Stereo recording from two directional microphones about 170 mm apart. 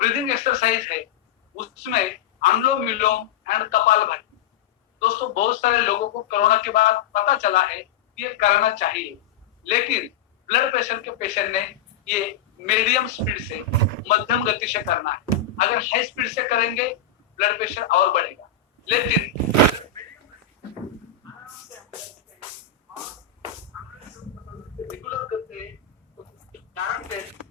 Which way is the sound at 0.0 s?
45° left (ahead or behind).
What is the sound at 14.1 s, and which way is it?
Speech, 45° left (ahead or behind).